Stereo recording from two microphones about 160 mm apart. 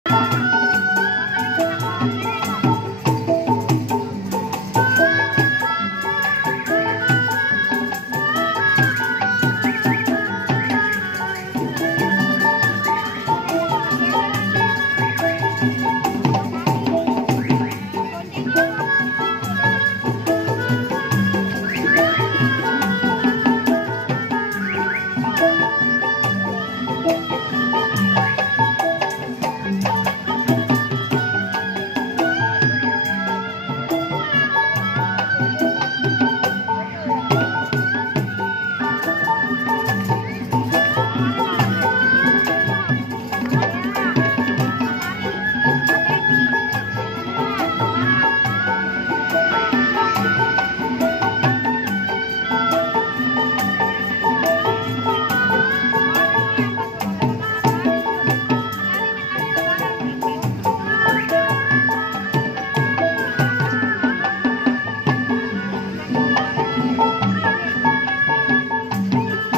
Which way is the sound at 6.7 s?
20° right (ahead or behind).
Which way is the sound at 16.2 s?
35° right (ahead or behind).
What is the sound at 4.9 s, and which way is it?
Music, 20° right (ahead or behind).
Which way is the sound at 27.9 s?
40° right (ahead or behind).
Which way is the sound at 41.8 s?
25° right (ahead or behind).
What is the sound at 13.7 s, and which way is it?
Music, 25° right (ahead or behind).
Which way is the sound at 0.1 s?
25° right (ahead or behind).